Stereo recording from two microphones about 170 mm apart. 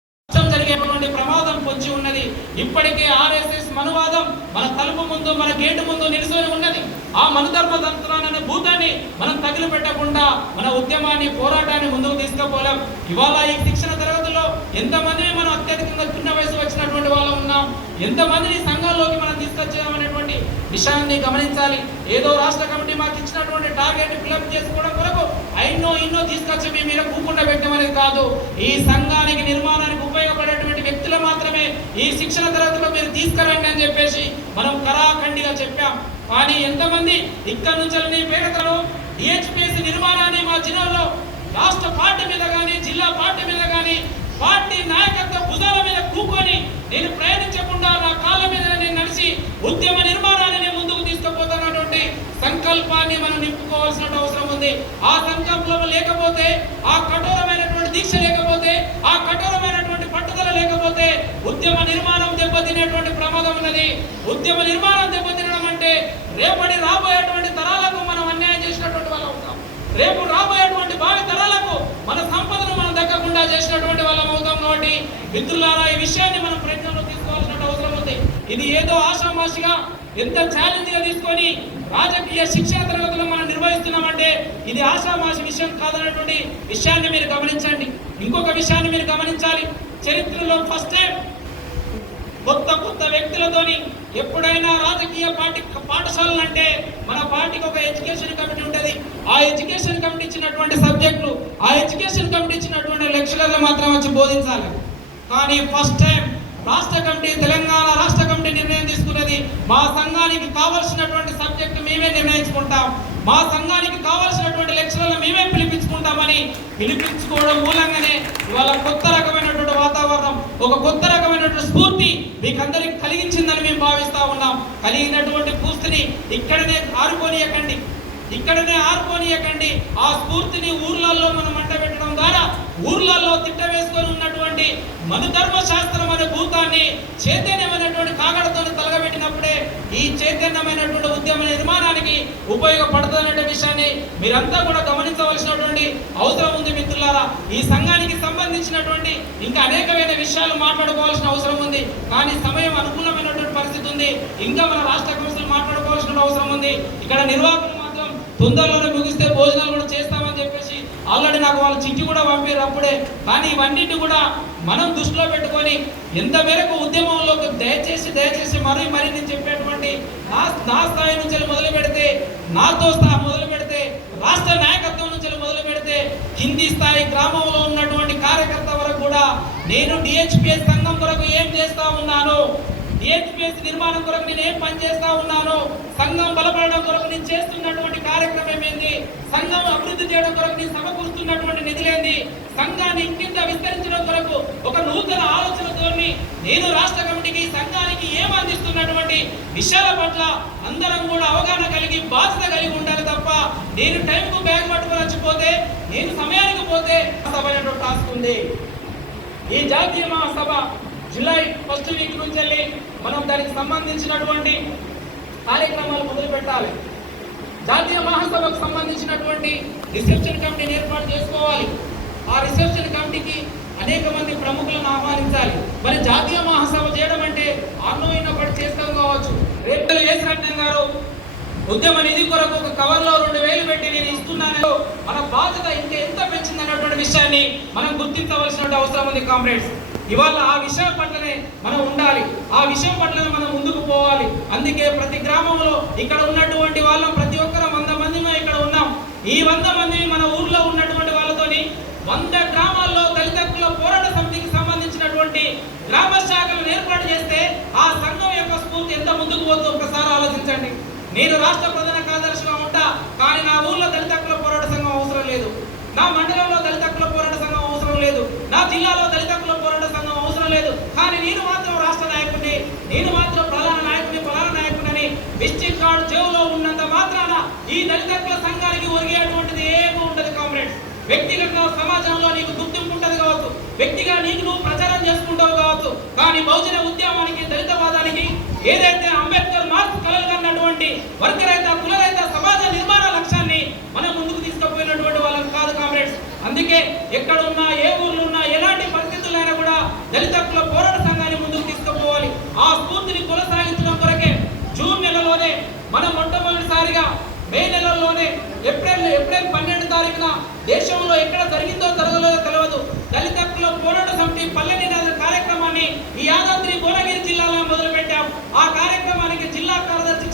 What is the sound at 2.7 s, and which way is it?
A man's voice, 40° left (ahead or behind).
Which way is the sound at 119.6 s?
45° left (ahead or behind).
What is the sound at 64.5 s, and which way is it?
Speech, 45° left (ahead or behind).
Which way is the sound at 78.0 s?
45° left (ahead or behind).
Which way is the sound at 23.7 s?
35° left (ahead or behind).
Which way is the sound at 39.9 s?
45° left (ahead or behind).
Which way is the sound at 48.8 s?
40° left (ahead or behind).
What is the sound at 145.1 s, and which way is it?
A man's voice, 40° left (ahead or behind).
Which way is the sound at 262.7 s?
45° left (ahead or behind).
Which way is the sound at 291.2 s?
45° left (ahead or behind).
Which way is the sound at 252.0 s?
45° left (ahead or behind).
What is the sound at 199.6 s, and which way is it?
Speech, 45° left (ahead or behind).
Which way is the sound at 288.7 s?
45° left (ahead or behind).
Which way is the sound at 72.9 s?
40° left (ahead or behind).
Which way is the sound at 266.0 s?
45° left (ahead or behind).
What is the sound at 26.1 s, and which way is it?
A woman's voice, 45° left (ahead or behind).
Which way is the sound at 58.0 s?
45° left (ahead or behind).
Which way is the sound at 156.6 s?
40° left (ahead or behind).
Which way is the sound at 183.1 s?
40° left (ahead or behind).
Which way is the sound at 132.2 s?
45° left (ahead or behind).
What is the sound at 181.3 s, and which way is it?
A man's voice, 30° left (ahead or behind).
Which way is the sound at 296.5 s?
45° left (ahead or behind).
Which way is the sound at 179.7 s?
45° left (ahead or behind).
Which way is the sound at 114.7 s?
45° left (ahead or behind).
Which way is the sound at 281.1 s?
45° left (ahead or behind).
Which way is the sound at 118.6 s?
45° left (ahead or behind).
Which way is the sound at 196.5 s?
45° left (ahead or behind).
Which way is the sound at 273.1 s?
45° left (ahead or behind).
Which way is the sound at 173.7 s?
45° left (ahead or behind).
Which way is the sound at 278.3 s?
45° left (ahead or behind).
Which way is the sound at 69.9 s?
30° left (ahead or behind).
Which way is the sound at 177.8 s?
45° left (ahead or behind).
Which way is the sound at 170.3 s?
45° left (ahead or behind).